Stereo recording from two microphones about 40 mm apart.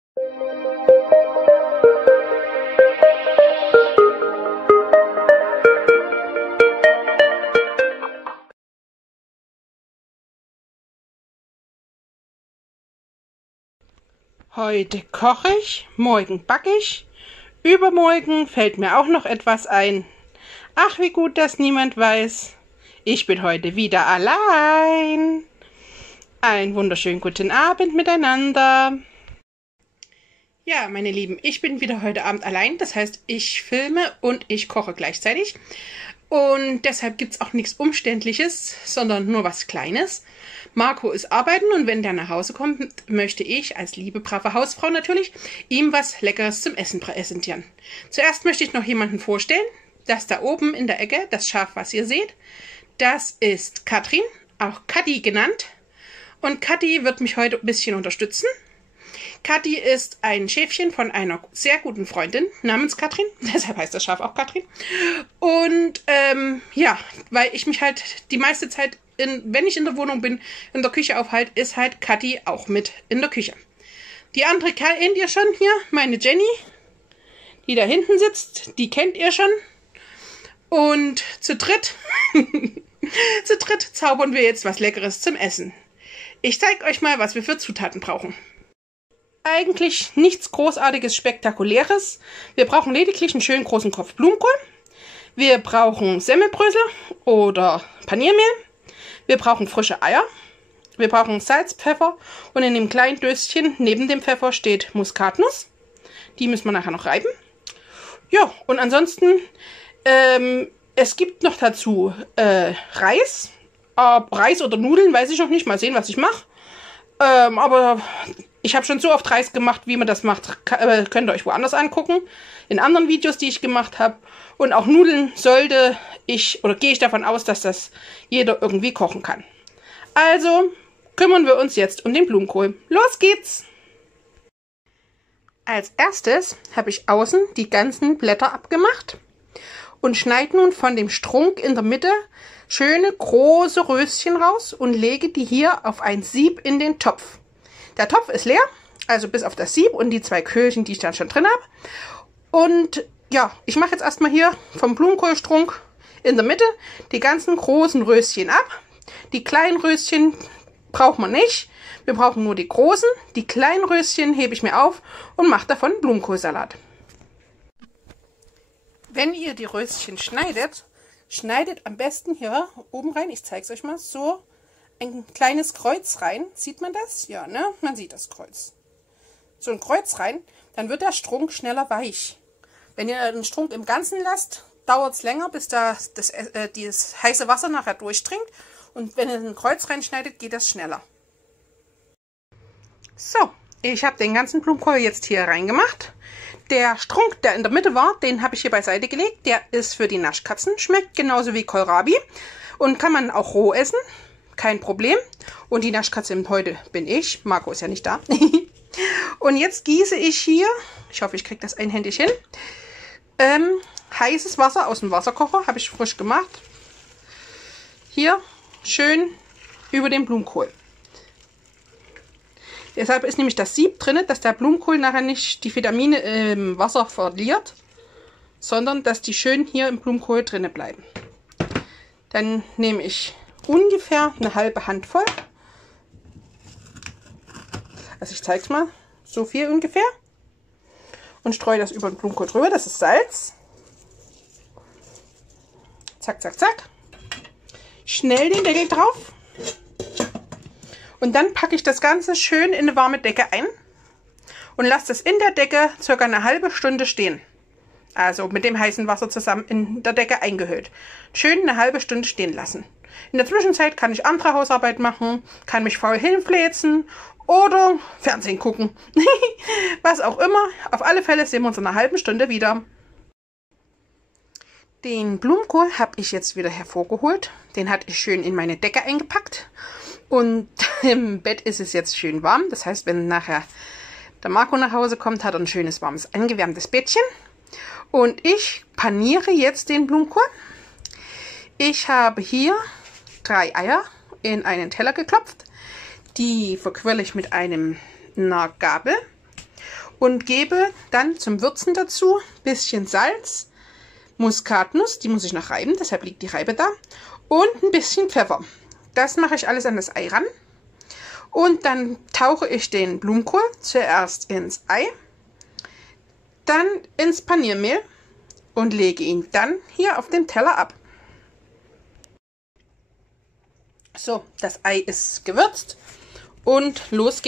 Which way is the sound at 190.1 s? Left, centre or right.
Centre.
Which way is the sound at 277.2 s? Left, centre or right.
Centre.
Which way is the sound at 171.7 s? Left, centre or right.
Centre.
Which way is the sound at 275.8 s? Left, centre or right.
Centre.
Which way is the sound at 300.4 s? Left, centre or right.
Centre.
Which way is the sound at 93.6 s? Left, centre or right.
Centre.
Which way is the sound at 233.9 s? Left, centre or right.
Centre.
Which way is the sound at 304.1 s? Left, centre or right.
Centre.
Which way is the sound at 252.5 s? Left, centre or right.
Centre.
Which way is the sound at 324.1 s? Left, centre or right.
Right.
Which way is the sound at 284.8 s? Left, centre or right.
Centre.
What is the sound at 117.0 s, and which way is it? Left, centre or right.
A man's voice, centre.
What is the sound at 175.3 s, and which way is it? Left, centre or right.
Speech, centre.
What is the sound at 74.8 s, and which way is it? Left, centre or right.
Speech, centre.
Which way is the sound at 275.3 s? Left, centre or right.
Centre.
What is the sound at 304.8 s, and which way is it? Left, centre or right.
Speech, centre.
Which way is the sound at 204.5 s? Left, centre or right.
Centre.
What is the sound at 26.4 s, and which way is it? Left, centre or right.
A woman's voice, centre.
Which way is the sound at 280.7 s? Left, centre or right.
Centre.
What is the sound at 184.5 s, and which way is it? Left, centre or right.
A woman's voice, centre.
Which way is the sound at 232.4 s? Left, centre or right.
Centre.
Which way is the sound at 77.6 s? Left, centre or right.
Left.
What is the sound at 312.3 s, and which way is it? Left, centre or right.
Speech, centre.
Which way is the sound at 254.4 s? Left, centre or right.
Centre.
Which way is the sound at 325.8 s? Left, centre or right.
Centre.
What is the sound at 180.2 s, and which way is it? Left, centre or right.
A woman's voice, centre.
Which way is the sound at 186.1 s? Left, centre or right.
Centre.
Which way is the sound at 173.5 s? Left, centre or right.
Centre.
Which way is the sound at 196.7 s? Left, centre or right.
Centre.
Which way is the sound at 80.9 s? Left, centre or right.
Centre.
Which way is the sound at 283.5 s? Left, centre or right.
Left.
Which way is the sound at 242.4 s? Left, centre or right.
Centre.